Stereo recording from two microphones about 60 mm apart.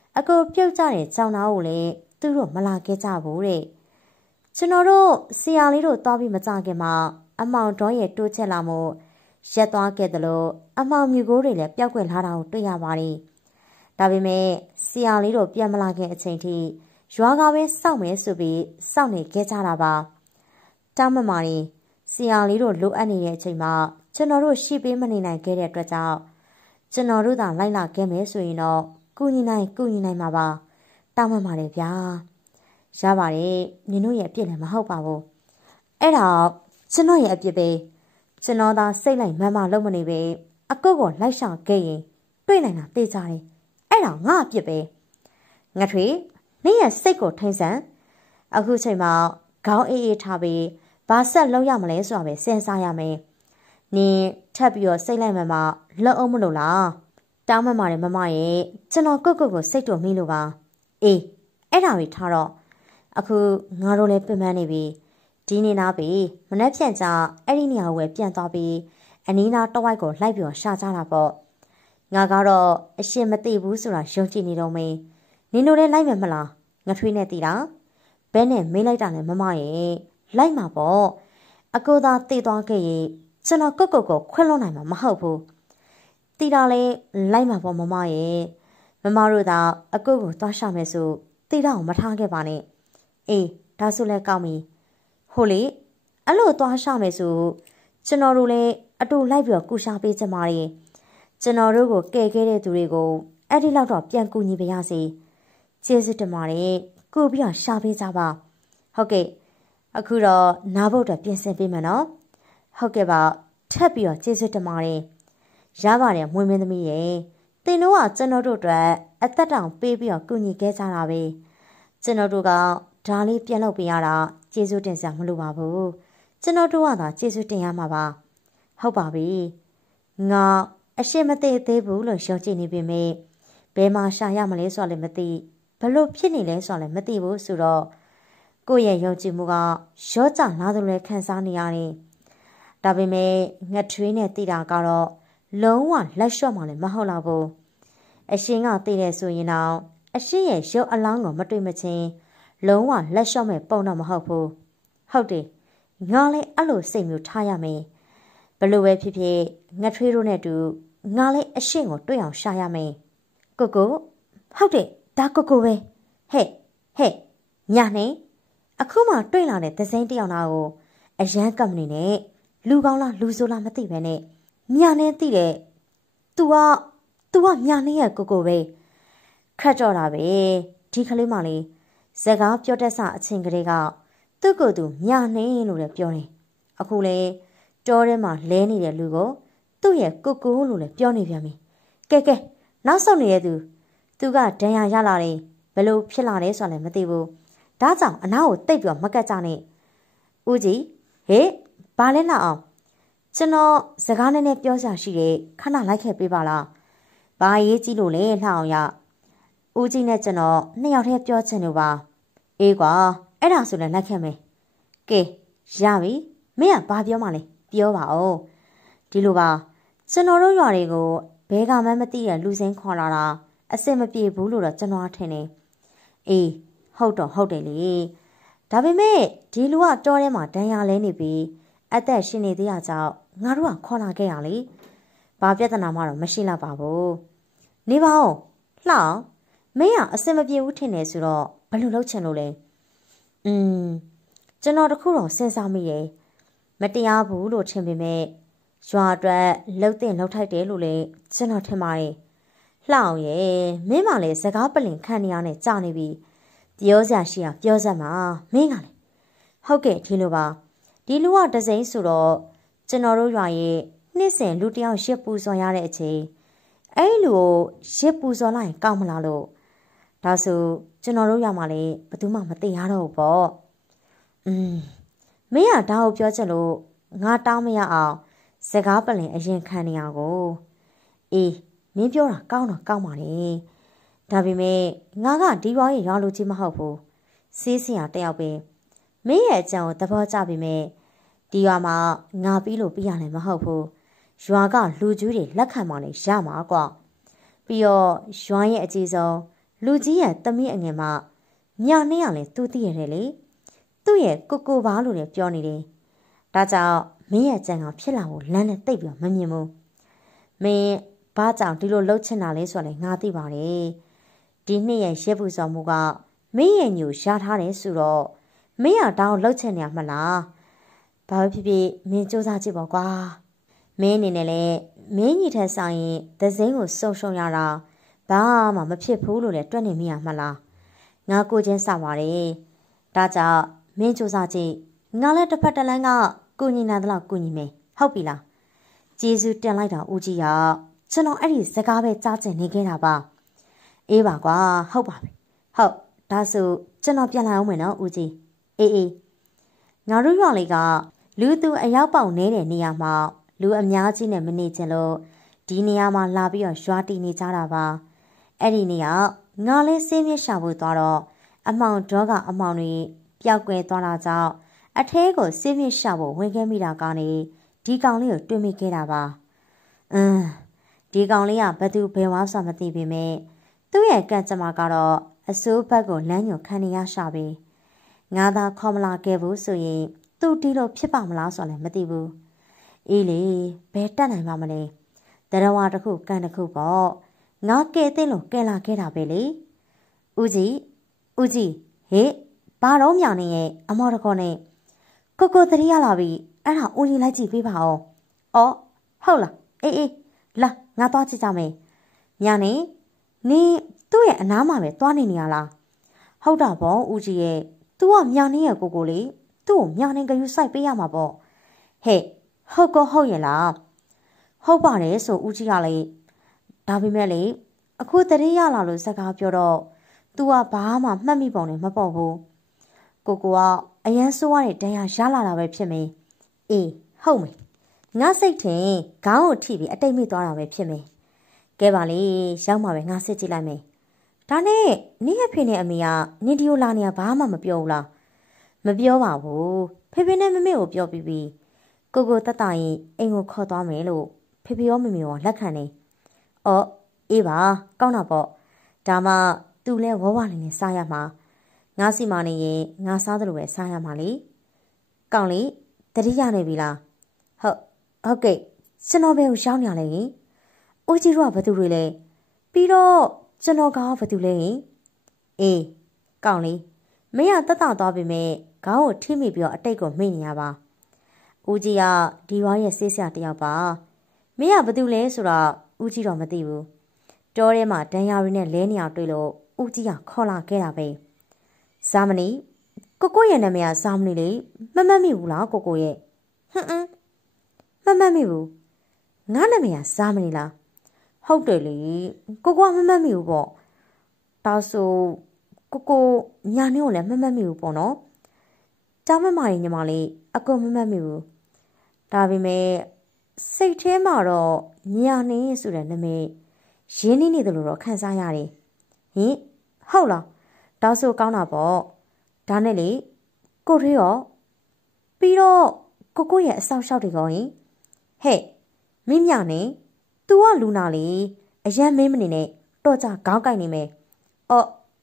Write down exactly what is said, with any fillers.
အခုပြုတ်ကြတဲ့ကြောင်သားကိုလည်းသူတို့မလာခဲ့ကြဘူးတဲ့ကျွန်တော်တို့ဆရာလေးတို့သွားပြီးမကြခင်မှာအမောင်တော်ရဲ့တိုးချက်လာမှုရက်သွားခဲ့တယ်လို့အမောင်မြူကိုတွေလည်းပျောက်ကွယ်လာတာကိုတွေ့ရပါတယ်ဒါပေမဲ့ဆရာလေးတို့ပြန်မလာခင်အချိန်ထိရွာကပဲစောင့်မယ်ဆိုပြီးစောင့်နေခဲ့ကြတာပါတောင်းမမာနေဆရာလေးတို့လိုအပ်နေတဲ့အချိန်မှာကျွန်တော်တို့ရှိပေးမနေနိုင်ခဲ့တဲ့အတွက်ကြောင့်ကျွန်တော်တို့သာလိုက်လာခဲ့မယ်ဆိုရင်တော့ကူညီနိုင်ကူညီနိုင်မှာပါတောင်းမမာတယ်ဗျာရပါတယ်နင်တို့ရဲ့အပြစ်လည်းမဟုတ်ပါဘူးအဲ့ဒါကျွန်တော်ရဲ့အပြစ်ပဲကျွန်တော်သာစိတ်လိုက်မမလုံးမနေပဲအကုတ်ကိုလိုက်ရှောင်ခဲ့ရင်တွေ့နိုင်တာသိကြတယ်အဲ့ဒါငါအပြစ်ပဲငါထွေနင်ရဲ့စိတ်ကိုထိန်ဆန်အခုချိန်မှာခေါင်းအေးအေးထားပြီးဘာဆက်လုံးရမလဲဆိုတာပဲစဉ်းစားရမယ်နင်ထပ်ပြီးတော့စိတ်လိုက်မှမလုံအောင်မလို့လားတောင်းမမာတယ်မမရဲ့ကျွန်တော်ကုတ်ကုတ်ကိုစိတ်တော်မိလို့ပါအေးအဲ့ဒါတွေထားတော့အခုငါတို့လည်းပြင်ပန်းနေပြီဒီနေ့နာပြီမနေ့ပြန်ကြအဲ့ဒီနေရာကိုပဲပြန်သွားပြီးအနီးနားတဝိုက်ကိုလိုက်ပြီးရှာကြတာပေါ့ငါကတော့အရှင်မသိဘူးဆိုတာယုံကြည်နေတော့မင်းနင်တို့လည်းလိုက်မယ်မလားငါထွေးနဲ့တည်တာဘဲနဲ့မေးလိုက်တာနဲ့မမရဲ့လိုက်မှာပေါ့အကိုသာတည်သွားခဲ့ရင်ကျွန်တော်ကုတ်ကုတ်ကိုခွင့်လွှတ်နိုင်မှာမဟုတ်ဘူးတည်တာလည်းလိုက်မှာပေါ့မမရဲ့မမတို့သာအကိုကိုသွားရှာမယ်ဆိုတည်တာကိုမထားခဲ့ပါနဲ့အေးဒါဆိုလည်းကောင်းပြီဟိုလေအဲ့လိုသွားရှာမယ်ဆိုကျွန်တော်တို့လည်းအတူလိုက်ပြီးကူရှာပေးကြပါလေကျွန်တော်တို့ကိုကဲခဲ့တဲ့သူတွေကိုအဲ့ဒီလောက်တော့ပြန်ကူညီပါရစေကျေးဇူးတင်ပါတယ်ကူပြီးတော့ရှာပေးကြပါဟုတ်ကဲ့အခုတော့နားဖို့တော့ပြင်ဆင်ပေးမယ်နော်ဟုတ်ကဲ့ပါထပ်ပြီးတော့ကျေးဇူးတင်ပါတယ်ရပါတယ်မွေးမင်းသမီးရဲ့တင်တို့ကကျွန်တော်တို့အတွက်အသက်တောင်ပေးပြီးတော့ကူညီခဲ့ကြတာပဲကျွန်တော်တို့ကဒါလေးပြန်လုပ်ပေးရတာကျေးဇူးတင်စရာမလိုပါဘူးကျွန်တော်တို့ကသာကျေးဇူးတင်ရမှာပါဟုတ်ပါပြီငါအရှင်းမသိသေးဘူးလို့ရှောင်ကြည့်နေပြီမေဘယ်မှာရှာရမလဲဆိုလည်းမသိဘလို့ဖြစ်နေလဲဆိုလည်းမသိဘူးဆိုတော့ကိုယ့်ရဲ့ယုံကြည်မှုကရောကြလာသလိုခံစားနေရတယ်ဒါပေမဲ့ငါထွေးနဲ့သိတာကတော့လုံးဝလက်လျှော့မှလည်းမဟုတ်တော့ဘူးအရှင်းကသိတယ်ဆိုရင်တော့အရှင်းရဲ့ရုပ်အလောင်းကိုမတွေ့မချင်းလုံးဝလက်လျှော့မဲ့ပုံတော့မဟုတ်ဘူးဟုတ်တယ်ငါလည်းအဲ့လိုစိတ်မျိုးထားရမယ်ဘလို့ပဲဖြစ်ဖြစ်ငါထွေးတို့နဲ့တူငါလည်းအရှင်းကိုတွေ့အောင်ရှာရမယ်ကိုကိုဟုတ်တယ်ဒါကိုကိုပဲဟဲ့ဟဲ့ညာနေအခုမှတွေ့လာတဲ့သစိမ်းတယောက်သားကိုအရန်ကပ်မနေနဲ့လူကောင်းလားလူဆိုးလားမသိပဲနဲ့ညာနေသိတယ် तू က तू ကညာနေရဲ့ကိုကိုပဲခတ်တော့တာပဲဒီကလေးမလေးစကားပြောတတ်စအချင်းကလေးကသူ့ကိုယ်သူညာနေလို့လည်းပြောတယ်အခုလေတောထဲမှာလဲနေတဲ့လူကိုသူ့ရဲ့ကိုကိုလို့လည်းပြောနေပြန်ပြီကဲကဲနောက်ဆုံးနေတဲ့သူသူကဒဏ်ရာရလာတယ်ဘယ်လိုဖြစ်လာလဲဆိုတာလည်းမသိဘူးဒါကြောင့်အနားကိုတိတ်ပြီးမကတ်ကြနဲ့ဦးကြီးဟေးဘာလဲလောက်အောင်ကျွန်တော်စကားနည်းနည်းပြောစရာရှိတယ်ခဏလိုက်ခဲ့ပေးပါလားဘာရေးကြည့်လို့လဲလှအောင်ရဦးကြီးနဲ့ကျွန်တော်နှစ်ယောက်တည်းပြောချင်လို့ပါအေးကွာအဲ့ဒါဆိုလည်းလိုက်ခဲ့မယ်ကဲရပြီမင်းကဘာပြောမှလဲပြောပါဦးဒီလိုပါကျွန်တော်တို့ရွာတွေကိုဘဲကမှမသိရလူစင်းခေါ်လာတာအစင်မပြေဘူးလို့တော့ကျွန်တော်ထင်တယ်အေးဟုတ်တော့ဟုတ်တယ်လေဒါပေမဲ့ဒီလူကတောထဲမှာဒဏ်ရာလဲနေပြီးအသက်ရှင်နေသေးတာကြောင့်ငါတို့ကခေါ်လာခဲ့ရလေဘာပြဿနာမှတော့မရှိတော့ပါဘူးနေပါဦးလှအောင်မင်းကအစင်မပြေဘူးထင်နေဆိုတော့ဘယ်လိုလုပ်ချင်လို့လဲอืมကျွန်တော်တခုတော့စဉ်းစားမိတယ်မတရားဘူးလို့ထင်ပေမဲ့ရွာအတွက်လှုပ်တဲ့လှုပ်ထိုက်တယ်လို့လည်းကျွန်တော်ထင်ပါတယ်လှအောင်ရဲ့မင်းမလည်းစကားပလင်ခံနေရနဲ့ကြာနေပြီပြောစရာရှိအောင်ပြောစမ်းပါမင်းကလည်းဟုတ်ကဲ့ဒီလိုပါဒီလူကတစိမ့်ဆိုတော့ကျွန်တော်တို့ရွာရဲ့နှစ်စဉ်လူတယောက်ရစ်ပူဇော်ရတဲ့အချိန်အဲ့လိုရစ်ပူဇော်လိုက်ကောင်းမလားလို့ဒါဆိုကျွန်တော်တို့ရွာမှာလည်းဘယ်သူမှမသိရတော့ဘူးပေါ့ อืมမင်းကဒါကိုပြောချက်လို့ငါတောင်းမရအောင်စကားပလင်အရင်ခံနေရကိုအေးမင်းပြောတာကောင်းတော့ကောင်းပါလေဒါပေမဲ့ငါကဒီဘွားရဲ့ရွာလူကြီးမဟုတ်ဘူးစေးစရာတယောက်ပဲမင်းရဲ့အကြောင်းကိုသဘောကျပေမဲ့ဒီရွာမှာငါပြီးလို့ပြရလည်းမဟုတ်ဘူးရွာကလူကြီးတွေလက်ခံမှလည်းရမှာကွာပြီးတော့ရွာရဲ့အကြီးဆုံးလူကြီးရဲ့သမီးအငယ်မညနေရလဲသူသိရတယ်လေသူ့ရဲ့ကိုကိုပါလို့လည်းပြောနေတယ်ဒါကြောင့်မင်းရဲ့ကြံကဖြစ်လာဖို့လမ်းနဲ့တိတ်ပြီးမမြင်ဘူးမင်းဘာကြောင့်ဒီလိုလှုပ်ချင်တာလဲဆိုတော့လည်းငါသိပါတယ်ဒီနှစ်ရဲ့ရဲပူစော်မှုကမင်းရဲ့ညိုရှားထားတယ်ဆိုတော့မင်းရတောင်းလှုပ်ချင်နေရမလားဘာဖြစ်ဖြစ်မင်းစူးစမ်းကြည့်ပါကွာမင်းအနေနဲ့လည်းမင်းညီထက်ဆိုင်ရင်သစိမ်းကိုစုံရှုံရတာဘာမှမဖြစ်ဘူးလို့လည်းတွက်နေမိရမလားငါကိုချင်းစပါတယ်ဒါကြောင့်မင်းစူးစမ်းကြည့်ငါလည်းတစ်ဖက်တစ်လမ်းကကိုညီနာတော့ကိုညီမယ်ဟုတ်ပြီလားကျေးဇူးတင်လိုက်တာဦးကြီးရကျွန်တော်အဲ့ဒီစကားပဲကြားကျင်နေခဲ့တာပါအေးပါကွာဟုတ်ပါပြီဟုတ်ဒါဆိုကျွန်တော်ပြန်လာအောင်မယ်နော်ဦးကြီးအေးအေးငါတို့ရွာလေးကလူသူအရောက်ပေါက်နေတဲ့နေရာမှာလူအများကြီးနဲ့မနေချင်လို့ဒီနေရာမှာလာပြီးတော့ရွာတည်နေကြတာပါအဲ့ဒီနေရာငါလဲစင်းမြရှာဖို့သွားတော့အမောင်တော့ကအမောင်တွေပျောက်ကွယ်သွားတာကြောင့်အထဲကိုစင်းမြရှာဖို့ဝင်ခဲ့မိတာကနေဒီကောင်လေးကိုတွေ့မိခဲ့တာပါအင်းဒီကောင်လေးကဘသူဘယ်ဝါဆိုမသိပေမဲ့သူ့ရဲ့ကံကြမ္မာကတော့အစိုးဘက်ကိုလမ်းညွှန်ခံနေရရှာပြီငါသာခေါ်မလာခဲ့ဘူးဆိုရင်သူဒီလိုဖြစ်ပါမလားဆိုလည်းမသိဘူးအေးလေဘယ်တက်နိုင်မှာမလဲတရဝါတစ်ခုကန်တစ်ခုပေါ့ငါကဲသိလို့ကဲလာခဲ့တာပဲလေဦးကြီးဦးကြီးဟေးဘာတော့မြောင်နေရဲ့အမော်တကောနဲ့ကိုကိုတတိယလာပြီအဲ့ဒါဦးကြီးလိုက်ကြည့်ပေးပါဦးအော်ဟုတ်လားအေးအေးလာငါသွားကြည့်ကြမယ်ညာနေနေသူ့ရဲ့အနားမှာပဲသွားနေနေရလားဟုတ်တာပေါ့ဦးကြီးရဲ့သူကမြောင်နေရဲ့ကိုကိုလေသူ့ကိုမြောင်နေကယူဆိုင်ပေးရမှာပေါ့ဟဲ့ဟုတ်ကောဟုတ်ရဲ့လားဟုတ်ပါတယ်ဆိုဦးကြီးကလေဒါပေမဲ့လေအခုတတိယလာလို့စကားပြောတော့ तू ကဘာမှမှတ်မိပုံနဲ့မပေါ်ဘူးကိုကိုကအရန်ဆိုးရတဲ့တရားရလာတာပဲဖြစ်မယ်အေးဟုတ်မယ်ငါစိတ်ထင်ခေါင်းကိုထိပြီးအတိတ်မိသွားတာပဲဖြစ်မယ်ကဲပါလေရောက်မှာပဲငါစစ်ကြည့်လိုက်မယ်ဒါနဲ့နင့်ရဲ့ဖေနဲ့အမေကနင်ဒီကိုလာနေရဘာမှမပြောဘူးလားမပြောပါဘူးဖေဖေနဲ့မမေကိုပြောပြီးပြီးကိုကိုတတ်တာရင်အိမ်ကိုခေါ်သွားမယ်လို့ဖေဖေရောမမေရောလက်ခံနေအော်အေးပါကောင်းတာပေါ့ဒါမှသူလဲဝဝလေးနဲ့စားရမှာငါစီမနေရင်ငါစားသလိုပဲစားရမှာလေကောင်းလေတတိယနေပြီလားဟုတ်ဟုတ်ကဲ့ကျွန်တော်ဘယ်ကိုရှောင်းနေရလဲဦးကြီးတို့ကဘသူတွေလဲပြီးတော့ကျွန်တော်ကဘသူလဲအေးကောင်းလေမင်းကတတ်တာသွားပြီမဲ့ခေါင်းကိုထိမိပြီးတော့အတိတ်ကိုမိနေရပါဦးကြီးကဒီဝါရဲ့ဆေးဆရာတယောက်ပါမင်းကဘသူလဲဆိုတော့ဦးကြီးတော့မသိဘူးတောထဲမှာဒဏ်ရာတွေနဲ့လဲနေအောင်တွေ့လို့ဦးကြီးကခေါ်လာခဲ့တာပဲဇာမနီကိုကိုရဲ့နာမည်ကဇာမနီလေမမတ်မိဘူးလားကိုကိုရဲ့ဟွန်းမမတ်မိဘူးငါနာမည်ကဇာမနီလားဟုတ်တယ်လေကိုကိုကမမတ်မိဘူးပေါ့ဒါဆိုကိုကိုညာနေကိုလည်းမမတ်မိဘူးပေါ့နော်တားမမရင်ညီမလေးအကုန်မမတ်မိဘူးဒါပေမဲ့စိတ်ထဲမှာတော့ညာနေဆိုတဲ့နာမည်ရင်းနှီးနေတယ်လို့တော့ခံစားရတယ်ဟင်ဟုတ်လားဒါဆိုကောင်းတာပေါ့ဒါနဲ့လေကိုထွေးရောပြီးတော့ကိုကိုရဲ့အဆောက်အအုံတွေကောဟင်ဟဲ့မင်းမြနေ तू ကလူနာလေအရန်မင်းမနေနဲ့တော့ကြခေါင်းကိုက်နေမယ်အော်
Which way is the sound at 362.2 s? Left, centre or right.
Right.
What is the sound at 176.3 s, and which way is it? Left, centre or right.
A woman's voice, centre.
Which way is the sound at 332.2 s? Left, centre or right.
Left.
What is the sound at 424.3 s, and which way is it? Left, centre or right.
A woman's voice, centre.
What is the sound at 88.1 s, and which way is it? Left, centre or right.
A woman's voice, left.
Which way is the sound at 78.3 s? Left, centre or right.
Centre.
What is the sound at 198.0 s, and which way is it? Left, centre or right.
A woman's voice, centre.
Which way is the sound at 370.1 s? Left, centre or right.
Right.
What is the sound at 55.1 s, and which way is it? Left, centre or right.
A woman's voice, right.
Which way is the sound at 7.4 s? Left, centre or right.
Centre.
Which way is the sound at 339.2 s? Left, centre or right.
Centre.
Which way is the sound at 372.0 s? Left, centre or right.
Centre.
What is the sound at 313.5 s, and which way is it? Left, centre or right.
A woman's voice, left.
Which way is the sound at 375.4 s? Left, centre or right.
Right.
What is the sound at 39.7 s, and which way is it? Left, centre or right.
A woman's voice, left.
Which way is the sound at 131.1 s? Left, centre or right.
Centre.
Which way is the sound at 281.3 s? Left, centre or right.
Centre.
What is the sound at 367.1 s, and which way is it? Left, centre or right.
Speech, left.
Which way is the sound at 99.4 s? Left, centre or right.
Centre.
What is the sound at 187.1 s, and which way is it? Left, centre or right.
A woman's voice, left.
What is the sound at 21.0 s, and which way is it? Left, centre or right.
A woman's voice, left.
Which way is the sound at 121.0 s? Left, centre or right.
Left.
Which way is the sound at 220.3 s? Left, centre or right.
Centre.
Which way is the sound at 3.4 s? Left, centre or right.
Left.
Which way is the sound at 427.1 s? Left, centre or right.
Left.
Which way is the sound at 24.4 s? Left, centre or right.
Left.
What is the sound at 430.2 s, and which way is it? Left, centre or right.
A woman's voice, left.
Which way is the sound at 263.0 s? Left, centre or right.
Centre.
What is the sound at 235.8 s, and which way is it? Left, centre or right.
A woman's voice, centre.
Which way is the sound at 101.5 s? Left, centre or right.
Centre.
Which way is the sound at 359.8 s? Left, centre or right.
Centre.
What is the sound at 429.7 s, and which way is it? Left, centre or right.
A woman's voice, left.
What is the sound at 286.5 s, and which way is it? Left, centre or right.
A woman's voice, centre.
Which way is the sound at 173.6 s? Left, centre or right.
Centre.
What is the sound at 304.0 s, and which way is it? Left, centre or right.
Speech, centre.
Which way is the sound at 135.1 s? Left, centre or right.
Left.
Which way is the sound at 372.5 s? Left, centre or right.
Centre.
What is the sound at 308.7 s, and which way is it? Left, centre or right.
A woman's voice, centre.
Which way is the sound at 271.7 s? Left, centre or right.
Centre.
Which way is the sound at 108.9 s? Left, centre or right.
Left.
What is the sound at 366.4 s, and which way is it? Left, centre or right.
A woman's voice, left.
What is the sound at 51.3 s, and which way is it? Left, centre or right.
A woman's voice, centre.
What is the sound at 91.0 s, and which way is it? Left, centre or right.
A woman's voice, centre.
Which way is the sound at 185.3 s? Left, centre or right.
Centre.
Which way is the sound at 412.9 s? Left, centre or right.
Centre.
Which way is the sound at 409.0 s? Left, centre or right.
Left.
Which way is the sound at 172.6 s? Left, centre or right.
Centre.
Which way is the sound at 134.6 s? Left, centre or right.
Centre.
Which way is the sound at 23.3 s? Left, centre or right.
Left.